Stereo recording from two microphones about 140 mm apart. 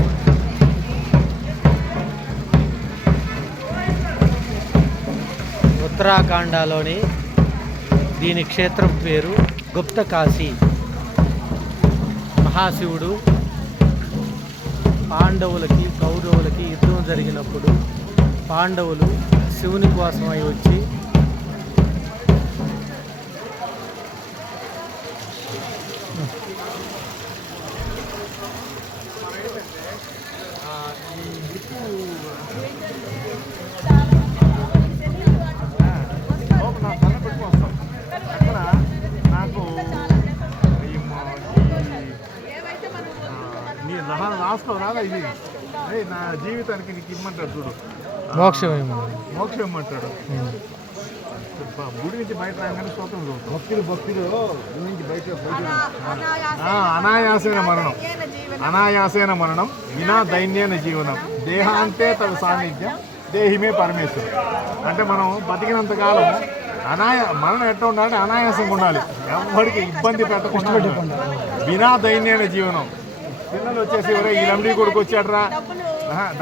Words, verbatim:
ఉత్తరాఖండలోని దీని క్షేత్రం పేరు గుప్తకాశీ. మహాశివుడు పాండవులకి కౌరవులకి యుద్ధం జరిగినప్పుడు పాండవులు శివుని కోసమై వచ్చి రాసుకో రాదా ఇది నా జీవితానికి నీకు ఇమ్మంటాడు చూడు, మోక్షం మోక్షం ఇమ్మంటాడు. గుడి నుంచి బయట రాగానే స్తోత్రం చదువుతాం. భక్తులు భక్తులు నుంచి బయట అనాయాసేన మరణం అనాయాసేన మరణం వినా దైన్యేన జీవనం దేహాంతే తన సాన్నిధ్యం దేహిమే పరమేశ్వరుడు. అంటే మనం బతికినంతకాలం అనాయ మరణం ఎట్లా ఉండాలంటే అనాయాసంగా ఉండాలి, ఎవరికి ఇబ్బంది పెట్టకుండా. వినా దైన్యేన జీవనం. పిల్లలు వచ్చేసి ఎవరో ఈ లంబడి కొడుకు వచ్చాడరా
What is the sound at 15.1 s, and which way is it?
Speech, 20° right (ahead or behind).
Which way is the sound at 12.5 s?
10° right (ahead or behind).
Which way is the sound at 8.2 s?
10° left (ahead or behind).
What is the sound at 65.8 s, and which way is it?
Speech, 20° left (ahead or behind).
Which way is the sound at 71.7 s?
20° left (ahead or behind).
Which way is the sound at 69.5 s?
15° left (ahead or behind).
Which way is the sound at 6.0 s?
15° left (ahead or behind).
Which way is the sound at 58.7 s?
25° left (ahead or behind).